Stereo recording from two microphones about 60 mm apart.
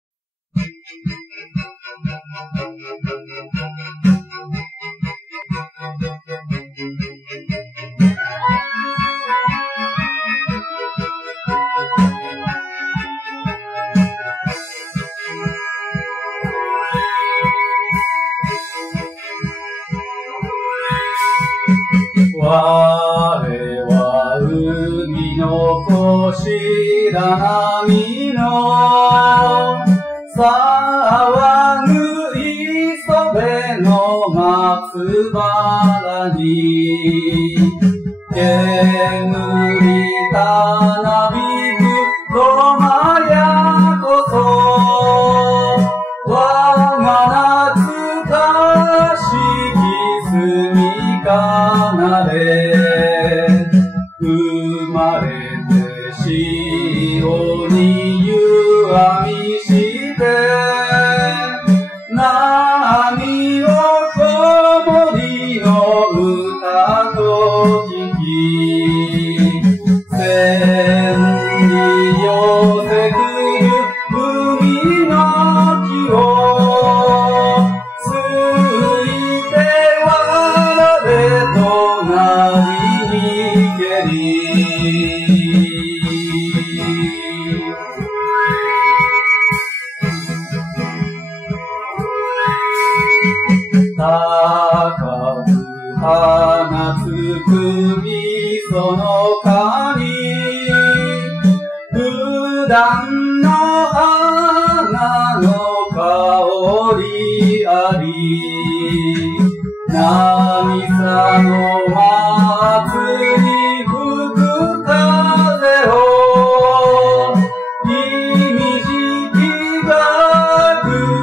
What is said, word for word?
我は海の子白波の騒ぐ磯辺の松原に煙たなびくロマヤこそ我が懐かしき住みかなれ生まれて潮に湯あみして波を子守の歌と聞き千里寄せくる海の木をついてわらべとなりにけり高く花つく磯の神普段の花の香りあり渚の松に吹く風を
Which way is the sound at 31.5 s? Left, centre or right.
Centre.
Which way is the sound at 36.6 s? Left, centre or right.
Right.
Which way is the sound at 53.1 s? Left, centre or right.
Right.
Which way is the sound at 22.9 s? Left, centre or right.
Right.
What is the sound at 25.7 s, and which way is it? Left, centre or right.
Music, left.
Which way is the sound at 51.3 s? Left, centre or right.
Centre.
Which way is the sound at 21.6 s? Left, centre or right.
Right.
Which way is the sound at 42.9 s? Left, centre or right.
Centre.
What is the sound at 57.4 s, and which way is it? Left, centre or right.
Music, left.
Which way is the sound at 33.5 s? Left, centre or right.
Right.